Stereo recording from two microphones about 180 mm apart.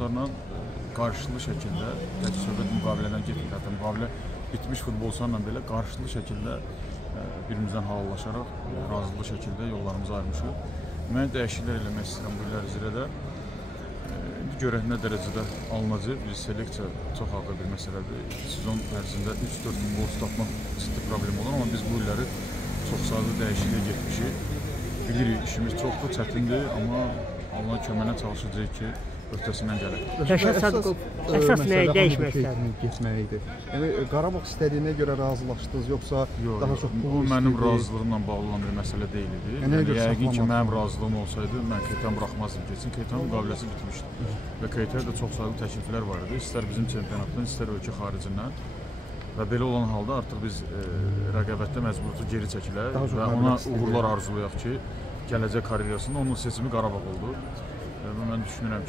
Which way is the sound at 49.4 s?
5° left (ahead or behind).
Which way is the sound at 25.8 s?
35° left (ahead or behind).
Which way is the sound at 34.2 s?
25° right (ahead or behind).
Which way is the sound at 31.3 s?
5° right (ahead or behind).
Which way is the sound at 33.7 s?
10° right (ahead or behind).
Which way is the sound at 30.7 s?
35° right (ahead or behind).